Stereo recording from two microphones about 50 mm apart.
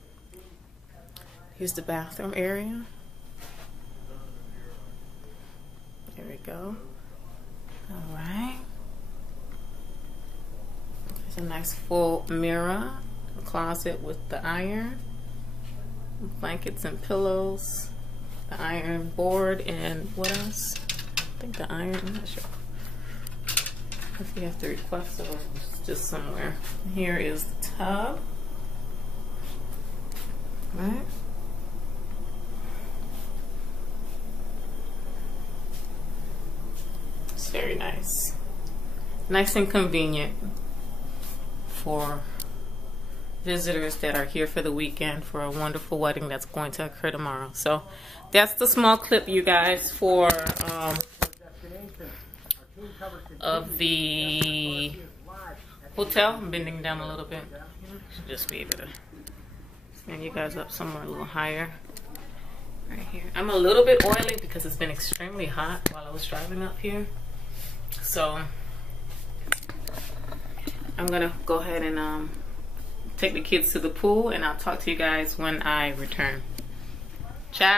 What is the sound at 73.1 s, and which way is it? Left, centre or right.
Speech, right.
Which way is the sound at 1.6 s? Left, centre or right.
Centre.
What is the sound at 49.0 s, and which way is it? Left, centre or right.
A woman's voice, right.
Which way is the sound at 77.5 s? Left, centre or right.
Centre.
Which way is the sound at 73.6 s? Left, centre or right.
Centre.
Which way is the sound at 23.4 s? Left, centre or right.
Left.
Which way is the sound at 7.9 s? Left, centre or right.
Centre.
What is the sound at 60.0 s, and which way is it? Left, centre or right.
Speech, centre.